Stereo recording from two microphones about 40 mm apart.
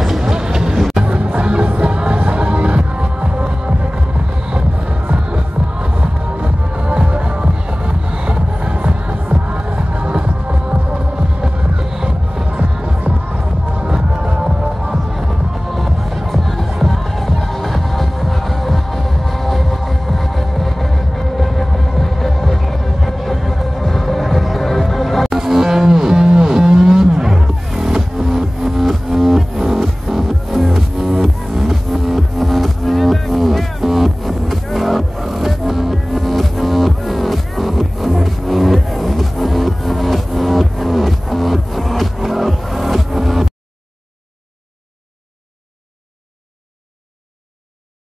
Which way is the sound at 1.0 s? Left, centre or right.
Right.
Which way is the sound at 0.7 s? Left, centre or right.
Centre.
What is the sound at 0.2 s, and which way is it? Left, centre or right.
Music, centre.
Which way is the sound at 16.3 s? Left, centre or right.
Centre.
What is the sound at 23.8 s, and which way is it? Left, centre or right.
Music, centre.